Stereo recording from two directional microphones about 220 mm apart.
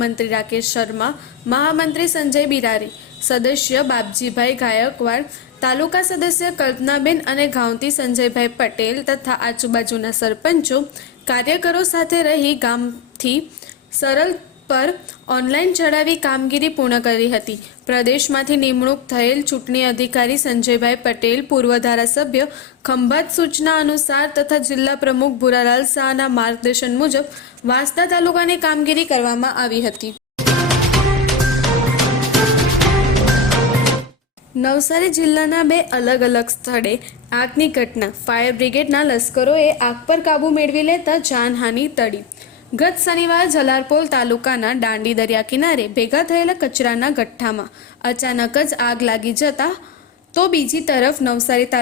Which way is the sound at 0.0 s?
50° left (ahead or behind).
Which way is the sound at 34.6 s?
45° left (ahead or behind).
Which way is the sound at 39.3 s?
30° left (ahead or behind).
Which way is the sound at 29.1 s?
35° left (ahead or behind).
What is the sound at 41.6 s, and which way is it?
A woman's voice, 55° left (ahead or behind).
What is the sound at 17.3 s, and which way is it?
A woman's voice, 50° left (ahead or behind).